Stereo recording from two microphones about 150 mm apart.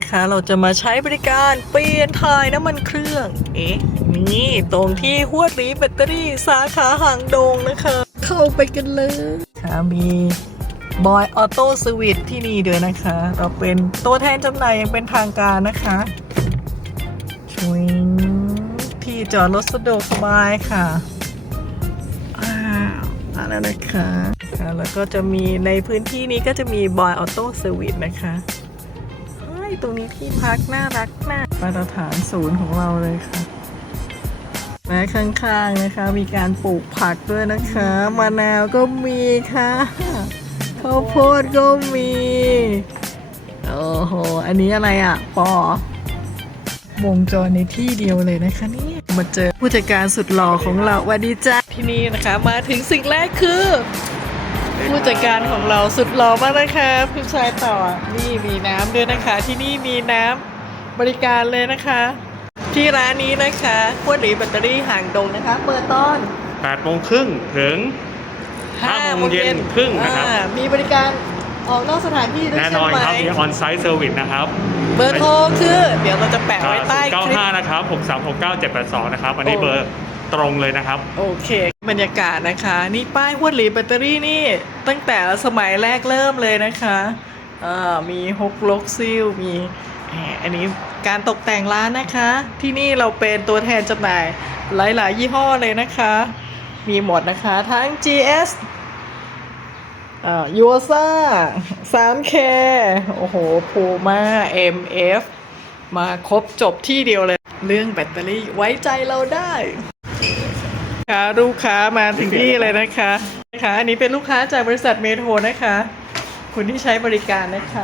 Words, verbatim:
ค่ะเราจะมาใช้บริการเปลี่ยนถ่ายน้ำมันเครื่องเอ๊ะนี่ตรงที่ฮวดหลีแบตเตอรี่สาขาหางดงนะคะเข้าไปกันเลยค่ะมีบอยออโต้สวิตที่นี่ด้วยนะคะเราเป็นตัวแทนจำหน่ายอย่างเป็นทางการนะคะช่วยที่จอดรถสะดวกสบายค่ะอ้าวมาแล้วนะคะค่ะแล้วก็จะมีในพื้นที่นี้ก็จะมีบอยออโต้สวิตนะคะตรงนี้ที่พักน่ารักมากมาตรฐานศูนย์ของเราเลยค่ะแม้ข้างๆนะคะมีการปลูกผักด้วยนะคะมะนาวก็มีค่ะข้าวโพดก็มีโอ้โหอันนี้อะไรอ่ะปอวงจรในที่เดียวเลยนะคะนี่มาเจอผู้จัดการสุดหล่อของเราวันดีจ้าที่นี่นะคะมาถึงสิ่งแรกคือผู้จัดการของเราสุดหล่อมากนะคะผู้ชายต่อนี่มีน้ำด้วยนะคะที่นี่มีน้ำบริการเลยนะคะที่ร้านนี้นะคะฮวดหลีแบตเตอรี่หางดงนะคะเปิดตอนแปดโมงครึ่งถึงห้าโมงเย็นครึ่งนะครับมีบริการออกนอกสถานที่ด้วยใช่ไหมแน่นอนครับมีออนไซต์เซอร์วิสนะครับเบอร์โทรคือเดี๋ยวเราจะแปะไว้ใต้คลิปเก้าห้านะครับหกสามหกเก้าเจ็ดแปดสองนะครับอันนี้เบอร์ตรงเลยนะครับโอเคบรรยากาศนะคะนี่ป้ายฮวดหลีแบตเตอรี่นี่ตั้งแต่สมัยแรกเริ่มเลยนะคะอ่ามีฮกลกซิลมีอันนี้การตกแต่งร้านนะคะที่นี่เราเป็นตัวแทนจำหน่ายหลายๆยี่ห้อเลยนะคะมีหมดนะคะทั้ง จี เอส อ่า ยู โอ เอส เอ ทรี เค โอ้โห Puma เอ็ม เอฟ มาครบจบที่เดียวเลยเรื่องแบตเตอรี่ไว้ใจเราได้ค่ะลูกค้ามาถึงที่เลยนะคะนะคะอันนี้เป็นลูกค้าจากบริษัทเมโทรนะคะคุณที่ใช้บริการนะคะ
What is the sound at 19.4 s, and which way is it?
Speech, 5° right (ahead or behind).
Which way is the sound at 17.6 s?
Centre (ahead or behind).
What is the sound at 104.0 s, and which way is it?
Speech, 5° right (ahead or behind).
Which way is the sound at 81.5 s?
5° left (ahead or behind).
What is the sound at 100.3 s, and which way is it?
Speech, 30° right (ahead or behind).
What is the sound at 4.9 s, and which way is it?
Speech, 45° left (ahead or behind).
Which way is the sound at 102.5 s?
35° right (ahead or behind).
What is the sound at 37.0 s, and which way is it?
Speech, centre (ahead or behind).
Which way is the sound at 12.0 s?
Centre (ahead or behind).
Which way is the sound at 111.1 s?
5° right (ahead or behind).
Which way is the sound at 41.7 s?
Centre (ahead or behind).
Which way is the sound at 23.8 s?
15° right (ahead or behind).